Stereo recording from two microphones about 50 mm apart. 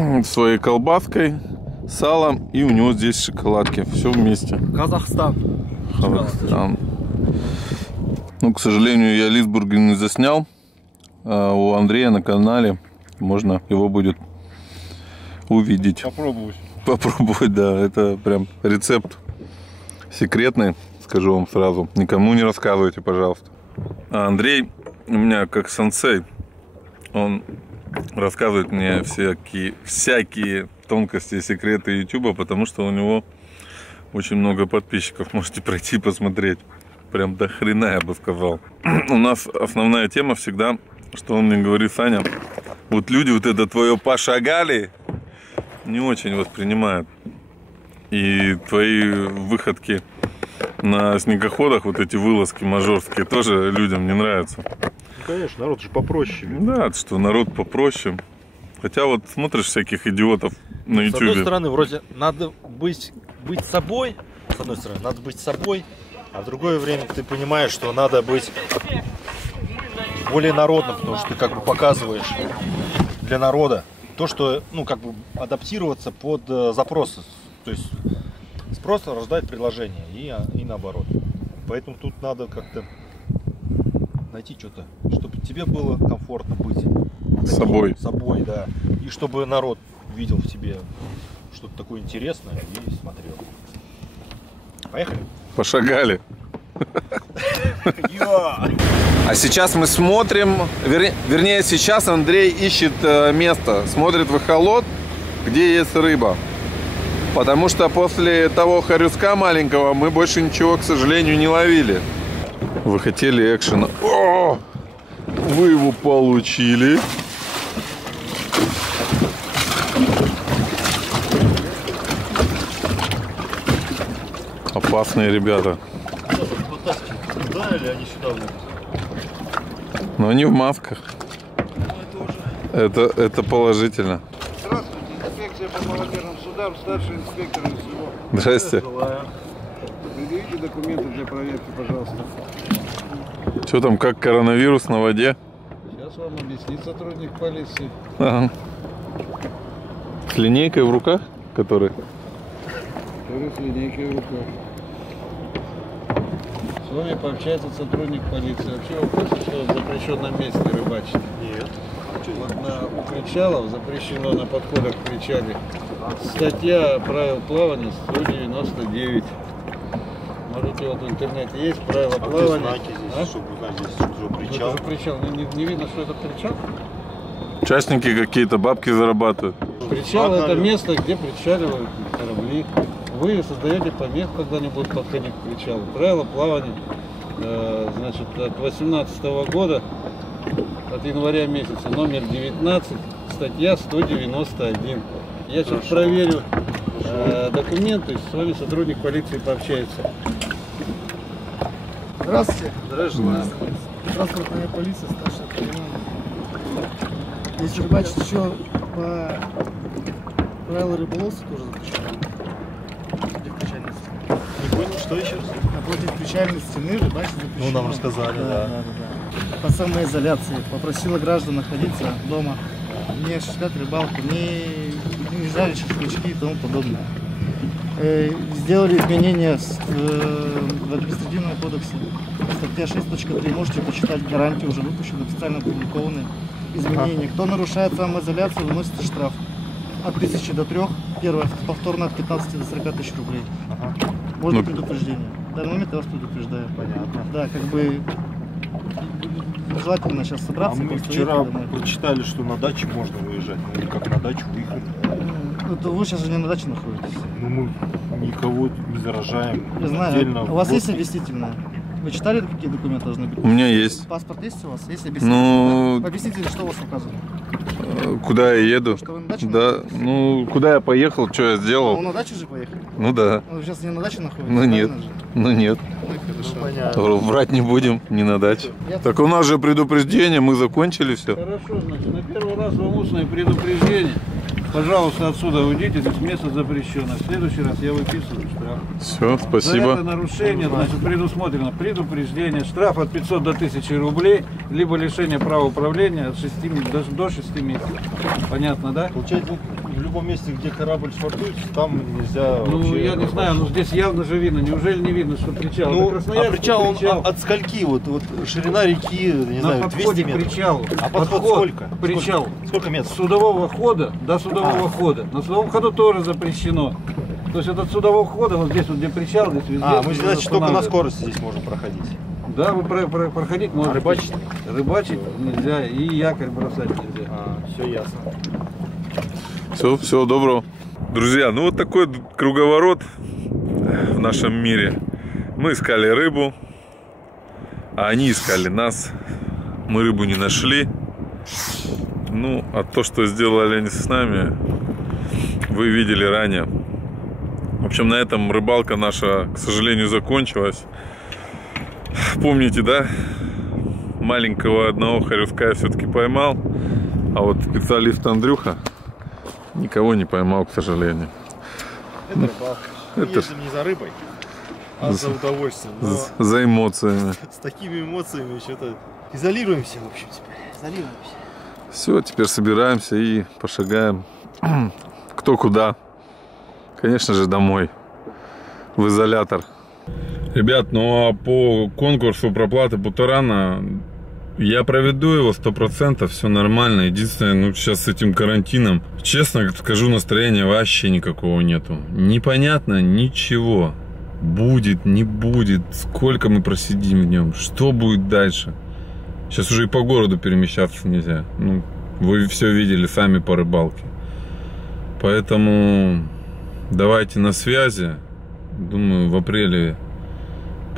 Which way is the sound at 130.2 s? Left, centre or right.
Centre.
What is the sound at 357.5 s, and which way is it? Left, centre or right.
Speech, right.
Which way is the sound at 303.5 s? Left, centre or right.
Left.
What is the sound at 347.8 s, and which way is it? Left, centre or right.
Speech, centre.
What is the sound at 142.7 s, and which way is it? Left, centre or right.
Boat, right.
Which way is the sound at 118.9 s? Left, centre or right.
Centre.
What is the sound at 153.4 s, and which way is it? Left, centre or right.
Speech, left.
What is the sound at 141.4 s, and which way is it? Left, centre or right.
Speech, centre.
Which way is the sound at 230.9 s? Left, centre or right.
Centre.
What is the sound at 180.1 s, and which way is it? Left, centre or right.
Speech, centre.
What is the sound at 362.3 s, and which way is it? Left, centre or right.
Speech, centre.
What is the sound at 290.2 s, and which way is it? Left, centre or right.
Speech, centre.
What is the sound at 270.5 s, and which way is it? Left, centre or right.
Speech, right.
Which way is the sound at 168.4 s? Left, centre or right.
Centre.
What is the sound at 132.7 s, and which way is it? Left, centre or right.
Speech, centre.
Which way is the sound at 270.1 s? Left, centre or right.
Right.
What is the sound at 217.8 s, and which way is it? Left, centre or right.
Speech, centre.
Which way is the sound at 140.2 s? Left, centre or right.
Centre.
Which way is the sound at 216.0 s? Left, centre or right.
Centre.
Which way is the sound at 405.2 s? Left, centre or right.
Centre.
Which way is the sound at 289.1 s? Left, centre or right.
Centre.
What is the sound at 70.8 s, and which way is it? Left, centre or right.
Speech, right.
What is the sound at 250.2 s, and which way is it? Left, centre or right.
Speech, centre.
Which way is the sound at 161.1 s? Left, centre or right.
Right.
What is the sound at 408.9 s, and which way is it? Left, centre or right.
Speech, centre.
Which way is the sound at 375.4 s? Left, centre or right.
Centre.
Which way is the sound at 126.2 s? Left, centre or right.
Centre.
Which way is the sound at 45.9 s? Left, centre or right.
Centre.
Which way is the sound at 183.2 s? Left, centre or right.
Centre.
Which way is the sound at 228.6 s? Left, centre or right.
Centre.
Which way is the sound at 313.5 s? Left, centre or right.
Centre.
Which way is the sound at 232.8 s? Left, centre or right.
Centre.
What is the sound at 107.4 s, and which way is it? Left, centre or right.
Speech, centre.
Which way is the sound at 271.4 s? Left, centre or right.
Centre.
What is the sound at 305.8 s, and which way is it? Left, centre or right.
Speech, left.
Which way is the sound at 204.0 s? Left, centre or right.
Right.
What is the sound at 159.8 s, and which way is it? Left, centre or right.
Speech, centre.